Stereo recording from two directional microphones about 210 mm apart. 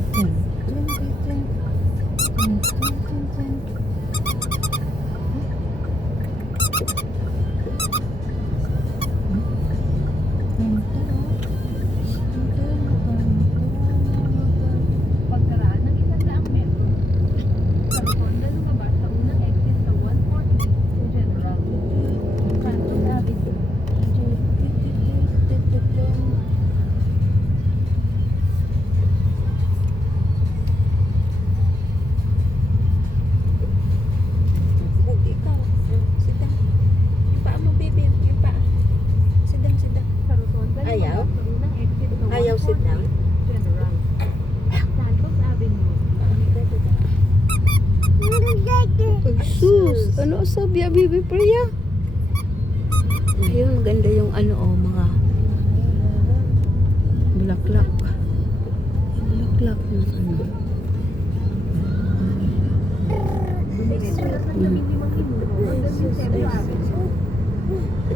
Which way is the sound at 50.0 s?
Centre (ahead or behind).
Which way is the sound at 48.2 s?
20° left (ahead or behind).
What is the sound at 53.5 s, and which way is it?
Speech, 5° right (ahead or behind).